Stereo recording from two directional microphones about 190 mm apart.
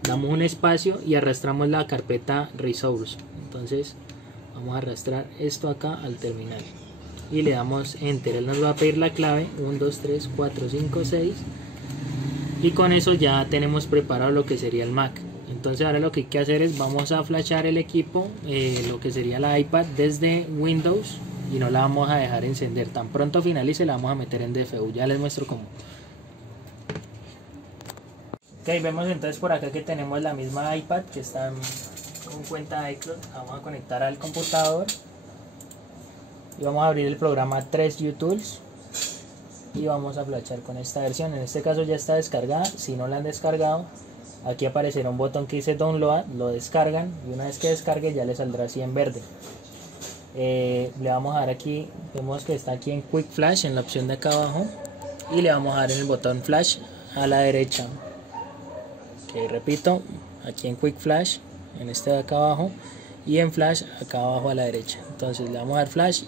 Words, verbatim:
damos un espacio y arrastramos la carpeta resource. Entonces vamos a arrastrar esto acá al terminal y le damos enter. Él nos va a pedir la clave uno, dos, tres, cuatro, cinco, seis y con eso ya tenemos preparado lo que sería el Mac. Entonces ahora lo que hay que hacer es vamos a flashar el equipo, eh, lo que sería la iPad desde Windows, y no la vamos a dejar encender. Tan pronto finalice la vamos a meter en D F U, ya les muestro cómo. Ok, vemos entonces por acá que tenemos la misma iPad que está con cuenta iCloud. Vamos a conectar al computador y vamos a abrir el programa tres U Tools y vamos a flashar con esta versión. En este caso ya está descargada. Si no la han descargado, aquí aparecerá un botón que dice download, lo descargan y una vez que descargue ya le saldrá así en verde. Eh, le vamos a dar aquí, vemos que está aquí en Quick Flash en la opción de acá abajo y le vamos a dar en el botón Flash a la derecha. Ok, repito, aquí en Quick Flash en este de acá abajo y en Flash acá abajo a la derecha. Entonces le vamos a dar Flash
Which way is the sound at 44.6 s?
35° right (ahead or behind).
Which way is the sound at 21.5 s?
75° right (ahead or behind).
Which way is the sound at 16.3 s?
50° right (ahead or behind).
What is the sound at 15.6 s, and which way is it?
Speech, 70° right (ahead or behind).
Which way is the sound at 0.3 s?
65° right (ahead or behind).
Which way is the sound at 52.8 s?
55° right (ahead or behind).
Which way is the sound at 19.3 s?
55° right (ahead or behind).